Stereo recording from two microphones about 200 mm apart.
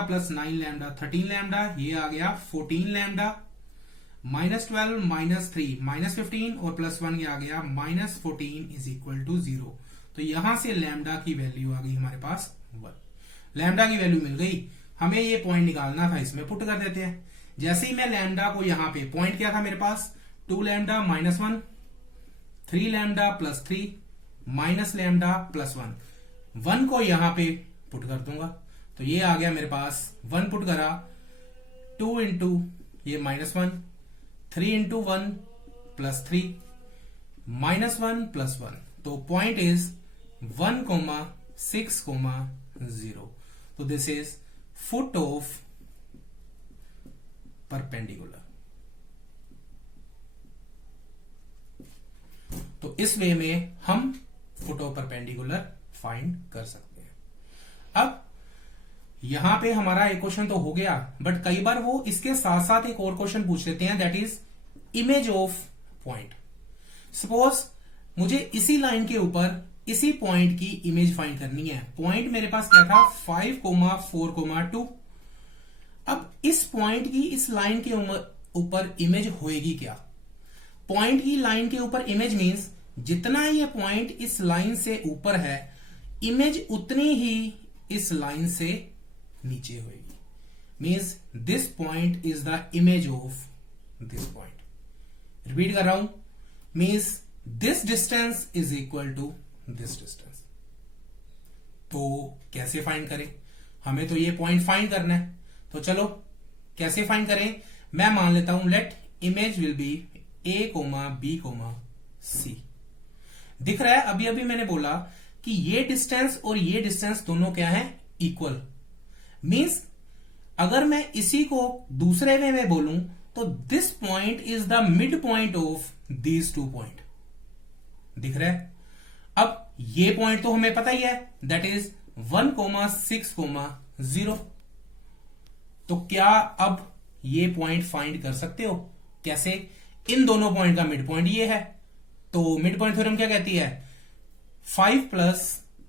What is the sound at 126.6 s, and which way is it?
Speech, 30° left (ahead or behind).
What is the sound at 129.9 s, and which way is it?
Speech, 30° left (ahead or behind).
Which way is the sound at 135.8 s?
35° left (ahead or behind).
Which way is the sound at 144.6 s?
35° left (ahead or behind).